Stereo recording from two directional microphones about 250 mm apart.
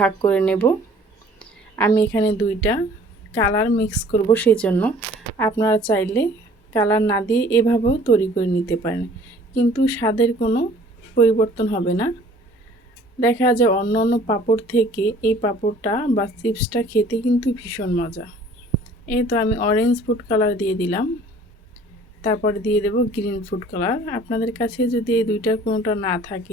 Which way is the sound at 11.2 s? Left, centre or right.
Left.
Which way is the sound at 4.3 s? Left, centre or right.
Centre.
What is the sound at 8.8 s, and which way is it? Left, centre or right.
A woman's voice, centre.